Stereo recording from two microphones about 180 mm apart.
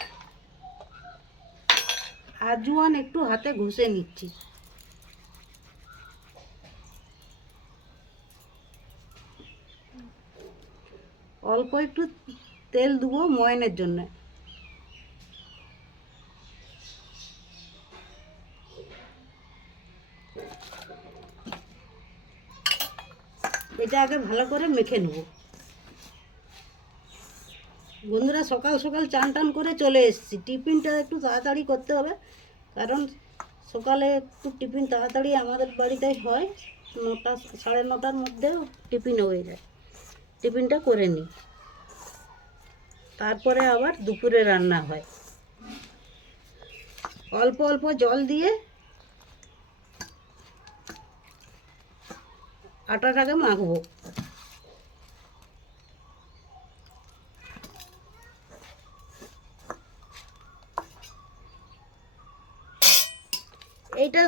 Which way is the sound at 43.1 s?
60° right (ahead or behind).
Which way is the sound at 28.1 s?
50° right (ahead or behind).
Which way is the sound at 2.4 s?
50° right (ahead or behind).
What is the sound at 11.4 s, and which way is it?
Speech, 55° right (ahead or behind).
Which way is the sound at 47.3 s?
55° right (ahead or behind).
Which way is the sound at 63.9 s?
60° right (ahead or behind).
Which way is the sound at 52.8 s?
55° right (ahead or behind).